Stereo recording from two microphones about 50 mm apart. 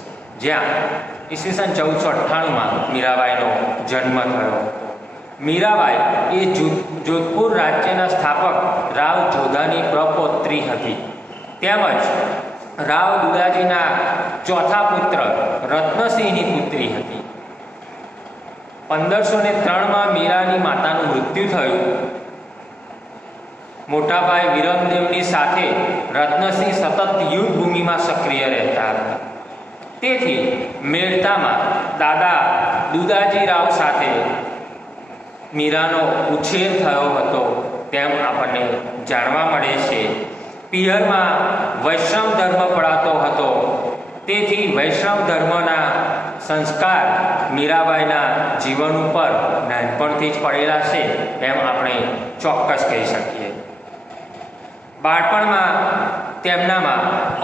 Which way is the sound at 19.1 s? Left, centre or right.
Left.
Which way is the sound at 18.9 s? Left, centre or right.
Left.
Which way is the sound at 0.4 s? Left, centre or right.
Left.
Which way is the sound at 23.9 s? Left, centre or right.
Left.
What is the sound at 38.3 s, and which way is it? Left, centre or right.
A man's voice, left.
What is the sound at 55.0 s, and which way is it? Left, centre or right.
A man's voice, left.